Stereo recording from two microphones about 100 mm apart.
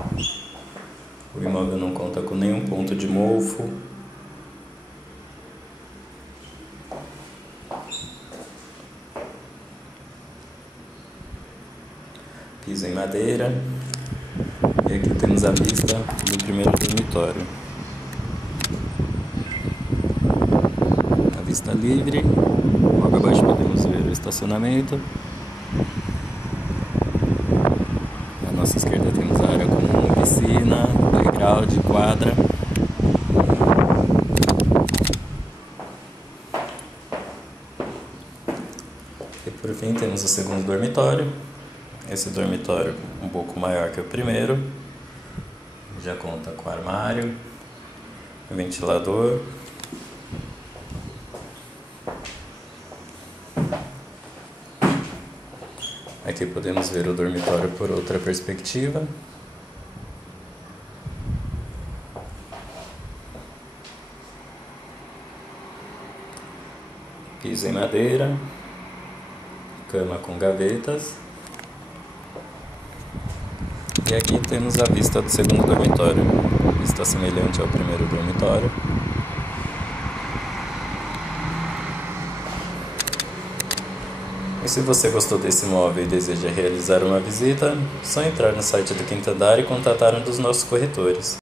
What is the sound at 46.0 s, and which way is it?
Speech, 5° left (ahead or behind).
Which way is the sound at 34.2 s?
20° left (ahead or behind).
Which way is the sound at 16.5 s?
15° right (ahead or behind).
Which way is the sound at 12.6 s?
Centre (ahead or behind).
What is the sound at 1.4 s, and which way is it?
Speech, 5° left (ahead or behind).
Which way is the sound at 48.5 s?
Centre (ahead or behind).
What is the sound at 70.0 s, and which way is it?
Speech, 10° left (ahead or behind).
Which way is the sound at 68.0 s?
15° right (ahead or behind).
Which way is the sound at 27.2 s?
20° left (ahead or behind).